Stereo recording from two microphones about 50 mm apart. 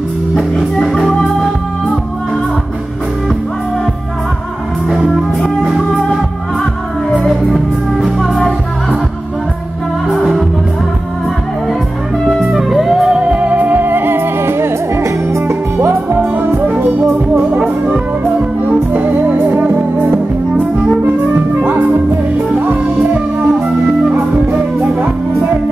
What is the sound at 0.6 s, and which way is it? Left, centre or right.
Music, centre.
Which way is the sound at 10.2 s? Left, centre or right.
Centre.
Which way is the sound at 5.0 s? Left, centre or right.
Centre.